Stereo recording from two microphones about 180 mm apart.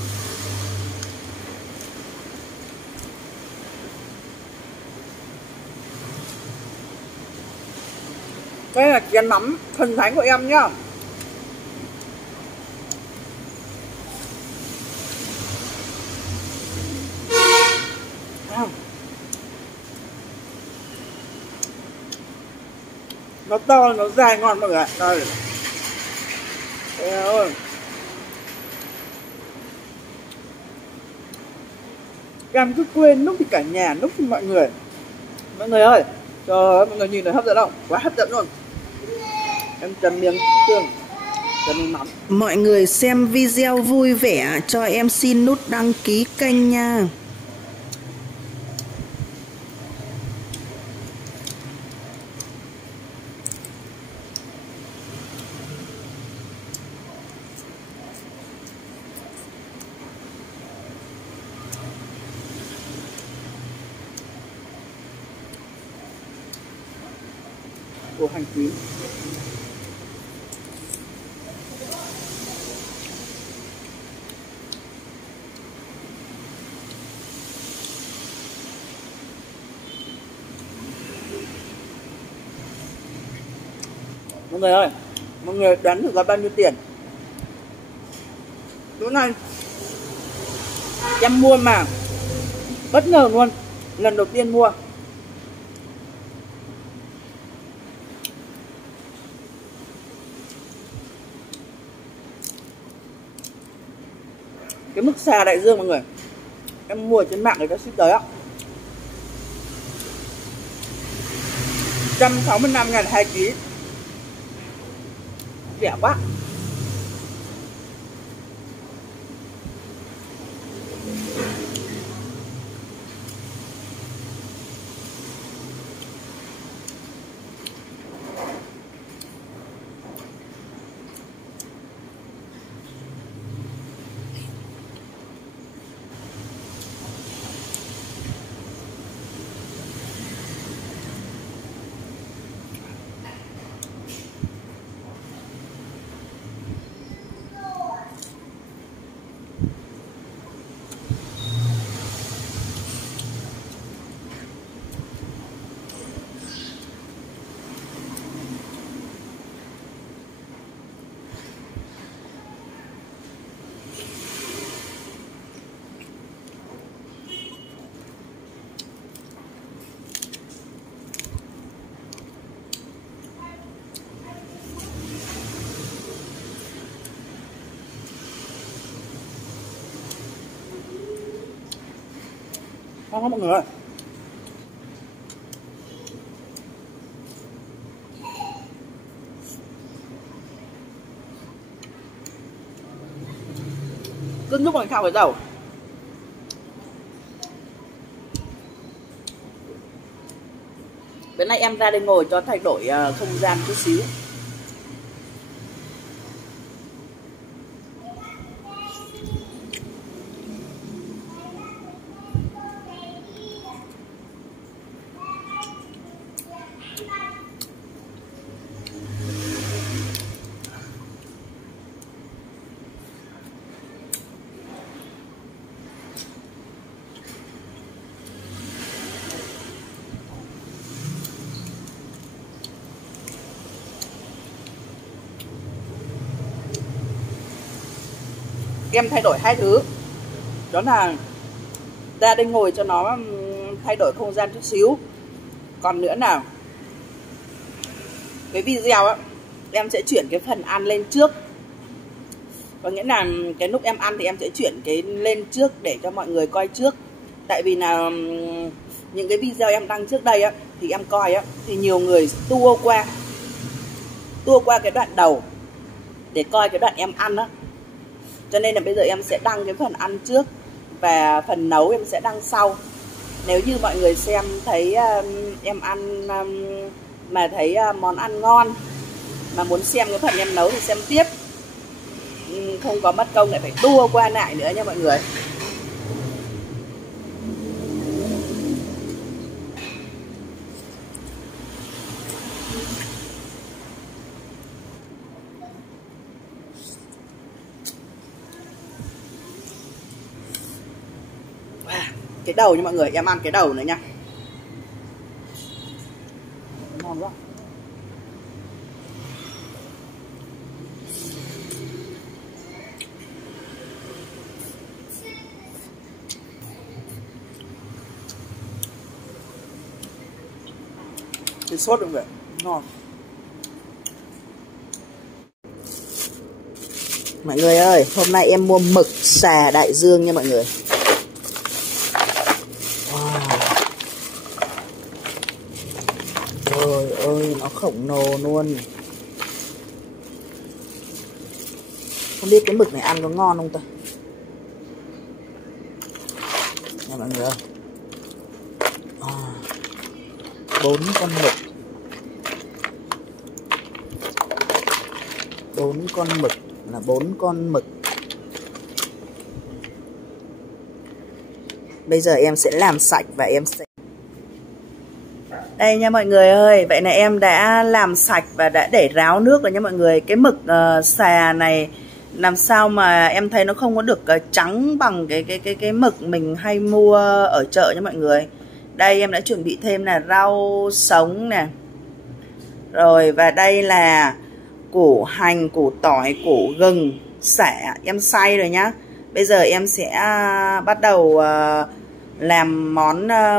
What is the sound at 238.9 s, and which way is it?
Speech, 10° left (ahead or behind).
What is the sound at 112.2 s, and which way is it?
Speech, 10° left (ahead or behind).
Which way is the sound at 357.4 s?
25° left (ahead or behind).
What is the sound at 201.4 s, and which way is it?
Speech, 20° left (ahead or behind).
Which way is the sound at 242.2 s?
10° left (ahead or behind).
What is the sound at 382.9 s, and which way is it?
Speech, 10° left (ahead or behind).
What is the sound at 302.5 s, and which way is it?
Speech, 20° left (ahead or behind).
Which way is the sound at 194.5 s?
Centre (ahead or behind).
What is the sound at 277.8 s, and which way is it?
Speech, 10° left (ahead or behind).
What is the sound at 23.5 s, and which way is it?
Speech, 10° left (ahead or behind).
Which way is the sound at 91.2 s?
10° left (ahead or behind).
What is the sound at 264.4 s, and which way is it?
A woman's voice, 10° left (ahead or behind).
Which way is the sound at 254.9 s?
10° left (ahead or behind).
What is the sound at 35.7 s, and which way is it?
Speech, 10° left (ahead or behind).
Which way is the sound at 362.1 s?
15° left (ahead or behind).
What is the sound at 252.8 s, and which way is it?
Speech, 10° left (ahead or behind).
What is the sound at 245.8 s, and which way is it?
Speech, 10° left (ahead or behind).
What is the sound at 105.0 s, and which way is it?
Speech, 10° left (ahead or behind).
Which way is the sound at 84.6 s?
10° left (ahead or behind).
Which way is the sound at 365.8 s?
10° left (ahead or behind).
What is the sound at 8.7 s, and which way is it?
Speech, 10° left (ahead or behind).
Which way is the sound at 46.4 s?
Centre (ahead or behind).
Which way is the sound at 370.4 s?
10° left (ahead or behind).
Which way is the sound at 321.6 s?
20° left (ahead or behind).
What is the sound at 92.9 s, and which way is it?
Speech, 10° left (ahead or behind).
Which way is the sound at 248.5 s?
5° left (ahead or behind).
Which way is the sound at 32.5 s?
10° left (ahead or behind).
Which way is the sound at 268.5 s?
10° left (ahead or behind).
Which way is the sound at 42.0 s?
Centre (ahead or behind).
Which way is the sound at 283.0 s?
10° left (ahead or behind).